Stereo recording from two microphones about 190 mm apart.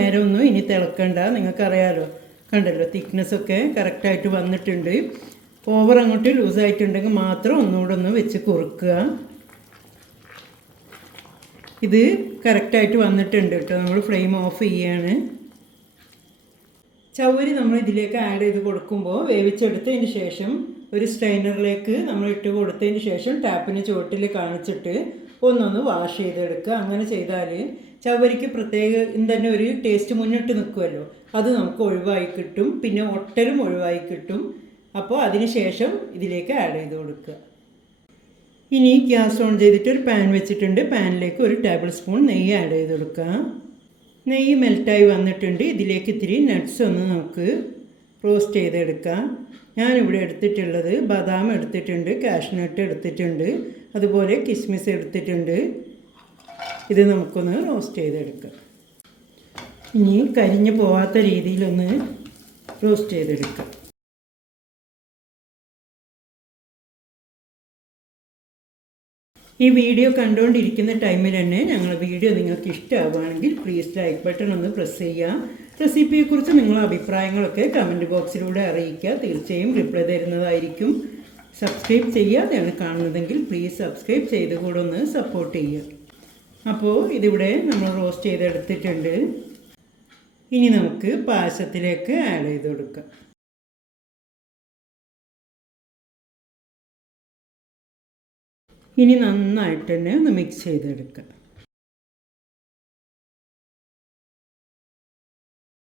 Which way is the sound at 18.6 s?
30° right (ahead or behind).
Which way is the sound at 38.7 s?
45° right (ahead or behind).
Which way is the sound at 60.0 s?
55° right (ahead or behind).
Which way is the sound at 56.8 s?
45° right (ahead or behind).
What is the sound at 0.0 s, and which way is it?
Speech, 50° right (ahead or behind).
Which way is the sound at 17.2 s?
45° right (ahead or behind).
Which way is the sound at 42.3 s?
50° right (ahead or behind).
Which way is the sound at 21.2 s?
40° right (ahead or behind).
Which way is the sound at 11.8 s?
50° right (ahead or behind).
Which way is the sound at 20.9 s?
45° right (ahead or behind).